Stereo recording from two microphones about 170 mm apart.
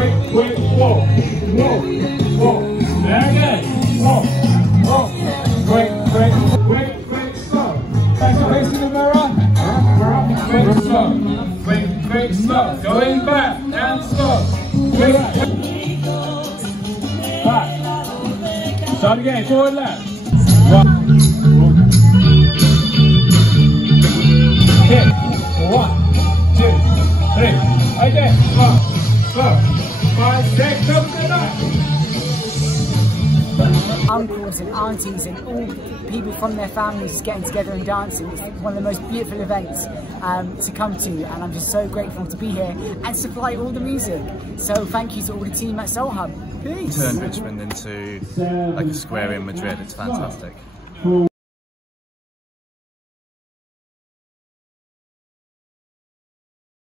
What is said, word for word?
quick walk, walk, walk. Very good. Walk, walk. Quick, quick, quick, quick, slow. Back to face in the mirror. Quick, slow. Quick, quick, slow. Going back and slow. Quick, back. Start again. Forward left. One. Kick. One, two, three. Again. One, four, five, six. Come to that. Uncles and aunties and all people from their families just getting together and dancing. It's one of the most beautiful events um, to come to, and I'm just so grateful to be here and supply all the music. So thank you to all the team at Soul Hub. Peace. Turn Richmond into like a square in Madrid. It's fantastic.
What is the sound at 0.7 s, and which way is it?
Music, 55° left (ahead or behind).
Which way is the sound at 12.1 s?
Centre (ahead or behind).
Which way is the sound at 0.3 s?
40° left (ahead or behind).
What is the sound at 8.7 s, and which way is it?
Music, centre (ahead or behind).